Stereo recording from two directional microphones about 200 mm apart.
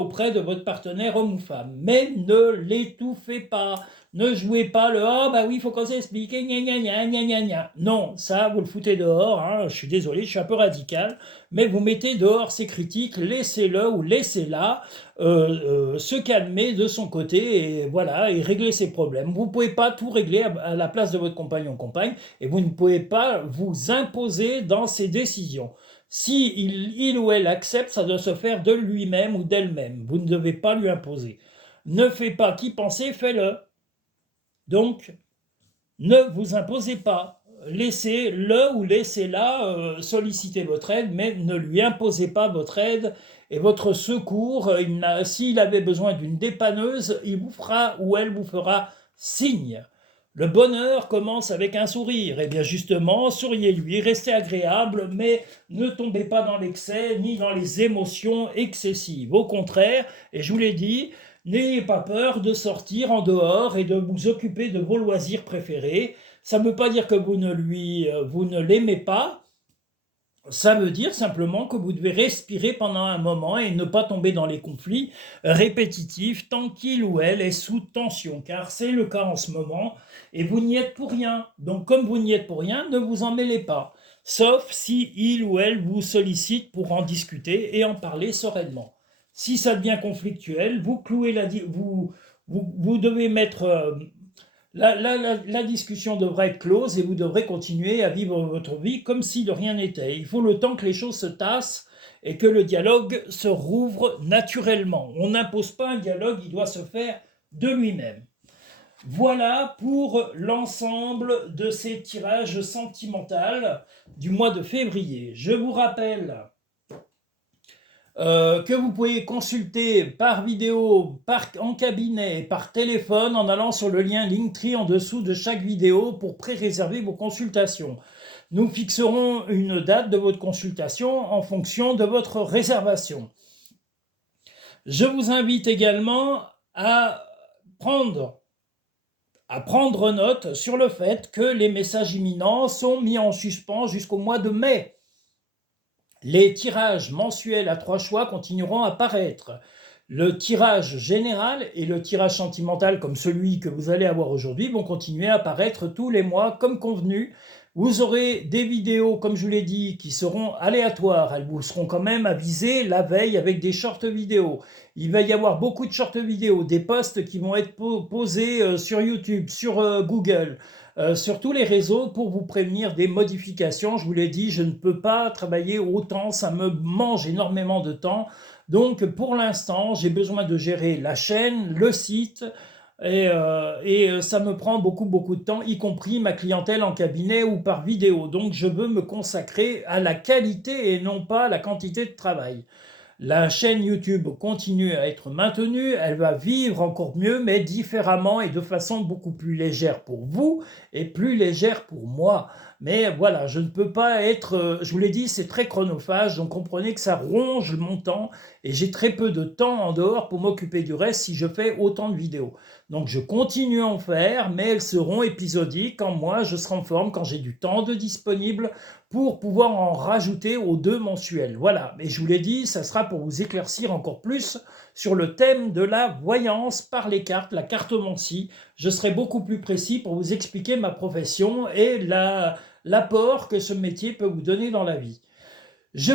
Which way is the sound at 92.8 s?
35° right (ahead or behind).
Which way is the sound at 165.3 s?
15° right (ahead or behind).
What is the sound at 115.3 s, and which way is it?
Speech, 45° right (ahead or behind).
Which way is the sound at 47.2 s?
20° right (ahead or behind).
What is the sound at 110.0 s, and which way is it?
Speech, 40° right (ahead or behind).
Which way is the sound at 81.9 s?
30° right (ahead or behind).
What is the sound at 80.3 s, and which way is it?
Speech, 50° right (ahead or behind).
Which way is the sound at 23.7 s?
20° right (ahead or behind).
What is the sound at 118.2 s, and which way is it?
Speech, 25° right (ahead or behind).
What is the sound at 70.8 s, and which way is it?
Speech, 25° right (ahead or behind).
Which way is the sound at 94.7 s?
25° right (ahead or behind).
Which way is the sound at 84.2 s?
35° right (ahead or behind).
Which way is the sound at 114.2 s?
30° right (ahead or behind).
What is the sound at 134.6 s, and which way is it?
Speech, 25° right (ahead or behind).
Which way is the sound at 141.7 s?
25° right (ahead or behind).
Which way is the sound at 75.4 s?
45° right (ahead or behind).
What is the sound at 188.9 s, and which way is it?
Speech, 20° right (ahead or behind).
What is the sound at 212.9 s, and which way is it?
Speech, 20° right (ahead or behind).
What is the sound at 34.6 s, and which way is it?
A man's voice, 35° right (ahead or behind).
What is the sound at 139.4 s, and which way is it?
Speech, 25° right (ahead or behind).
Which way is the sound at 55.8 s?
40° right (ahead or behind).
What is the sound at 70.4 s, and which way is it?
Speech, 25° right (ahead or behind).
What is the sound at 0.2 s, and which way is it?
Speech, 30° right (ahead or behind).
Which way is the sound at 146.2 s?
25° right (ahead or behind).